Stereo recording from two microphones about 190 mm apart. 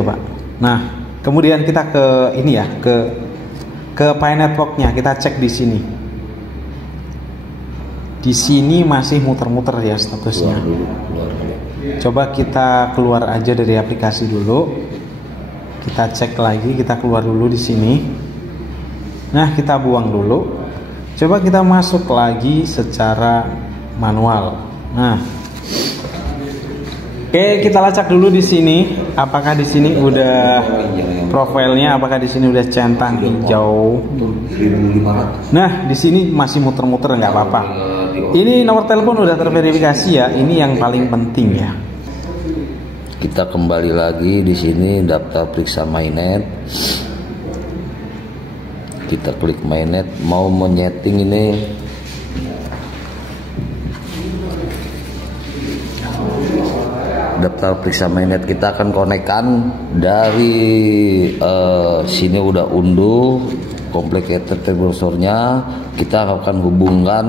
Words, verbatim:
Coba. Nah, kemudian kita ke ini ya, ke ke Pi Network-nya. Kita cek di sini. Di sini masih muter-muter ya statusnya. Keluar dulu, keluar dulu. Coba kita keluar aja dari aplikasi dulu. Kita cek lagi, kita keluar dulu di sini. Nah, kita buang dulu. Coba kita masuk lagi secara manual. Nah, oke, kita lacak dulu di sini. Apakah di sini udah profilnya? Apakah di sini udah centang hijau? Nah, di sini masih muter-muter, nggak apa-apa. Ini nomor telepon udah terverifikasi ya. Ini yang paling penting ya. Kita kembali lagi di sini daftar periksa mainnet. Kita klik mainnet, mau menyeting ini. Daftar periksa mainnet kita akan konekkan dari uh, sini udah unduh complicated browsernya. Kita akan hubungkan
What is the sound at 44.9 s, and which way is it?
Mantra, 25° left (ahead or behind).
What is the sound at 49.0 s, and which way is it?
Mantra, 20° left (ahead or behind).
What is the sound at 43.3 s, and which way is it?
A man's voice, 25° left (ahead or behind).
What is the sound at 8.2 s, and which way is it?
A woman's voice, 20° left (ahead or behind).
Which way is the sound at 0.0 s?
15° left (ahead or behind).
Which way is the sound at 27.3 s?
10° left (ahead or behind).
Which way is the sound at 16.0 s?
15° left (ahead or behind).